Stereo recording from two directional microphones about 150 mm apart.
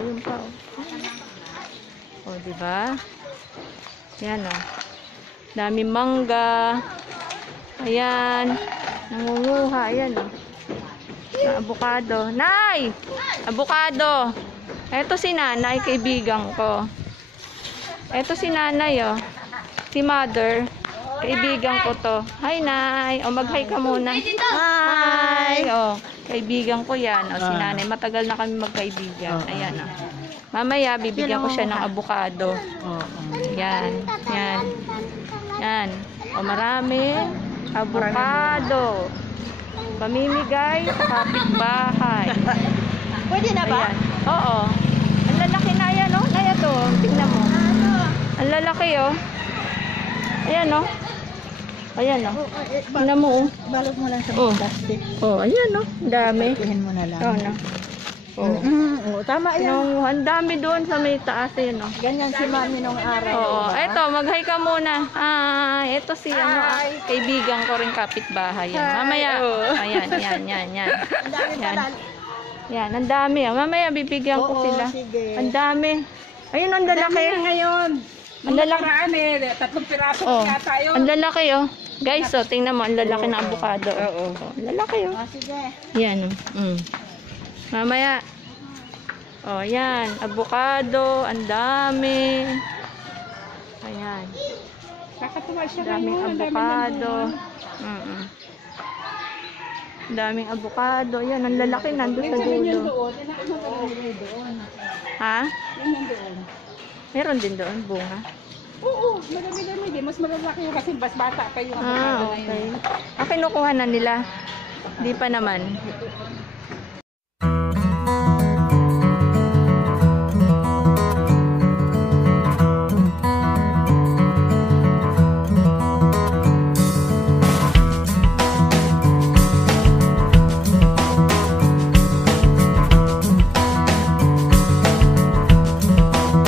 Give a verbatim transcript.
Ayun pa. O, diba? Yan o. Dami mangga. Ayan. Nangunguha. Ayan o. Abukado. Nay! Abukado. Eto si nanay, kaibigan ko. Eto si nanay o. Si mother. Kaibigan ko to. Hi, Nay. O, mag-hi ka muna. Hi! O, kaibigan ko yan. O, si nanay. Matagal na kami magkaibigan. Ayan, o. Mamaya, bibigyan ko siya ng abukado. Yan. Yan. Yan. O, marami. Abukado. Pamimigay sa kapitbahay. Pwede na ba? Ayan. Oo. Ang lalaki na yan, o. Naya to. Tingnan mo. Ang lalaki, o. Ayan, o. Ayan, o. Tingnan mo, o. Balot mo lang sa oh. plastic. Oh, ayan, o. Dami. Pagkihin mo na lang. Oo, no. Oh. Mm-hmm. Oh, tama yan. No, ang dami doon sa may taas, yun, o. Ganyan si mami nung araw. Oo. Oh, eto, mag-hi ka muna. Ah, eto si, ano, ah, kaibigan ko rin kapitbahay. Yan. Mamaya. Oh. Ayan, yan, yan, yan. Ang dami pala. Yan, ang dami. Oh. Mamaya, bibigyan Oo, ko sila. Sige. Ang dami. Ayun, ang lalaki. Ang dami ngayon. Ang lalaki. Eh, tatlong piraso oh. yata yun. Ang lalaki, oh. Guys, oh, tingnan mo, ang lalaki oh. ng avocado. Oo. Oh. Oh, lalaki, oh. Oh, sige. Yan, oh. Mm. Mamaya. Oh, yan. Avocado. Ang dami. Ayan. Kakatuwa siya daming ngayon. Avocado. Mm -mm. Daming avocado. Yan, ang lalaki nandun sa dulo. Ha? Meron din doon, bunga. Oo, marami-dami din. Mas malalaki yung kasi mas bata pa yung avocado ah, okay. na yun. Ah, kinukuha na nila? Di pa naman.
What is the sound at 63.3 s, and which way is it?
Speech, 10° left (ahead or behind).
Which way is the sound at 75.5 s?
10° right (ahead or behind).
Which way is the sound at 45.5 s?
15° left (ahead or behind).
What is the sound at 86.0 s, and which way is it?
Speech, 50° right (ahead or behind).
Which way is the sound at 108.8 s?
65° left (ahead or behind).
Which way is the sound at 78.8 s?
20° right (ahead or behind).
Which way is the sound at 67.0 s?
5° left (ahead or behind).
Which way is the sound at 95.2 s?
70° left (ahead or behind).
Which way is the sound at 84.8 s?
15° right (ahead or behind).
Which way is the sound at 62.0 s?
45° left (ahead or behind).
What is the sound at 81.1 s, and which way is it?
A woman's voice, 10° right (ahead or behind).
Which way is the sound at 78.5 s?
5° right (ahead or behind).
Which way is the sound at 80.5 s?
25° right (ahead or behind).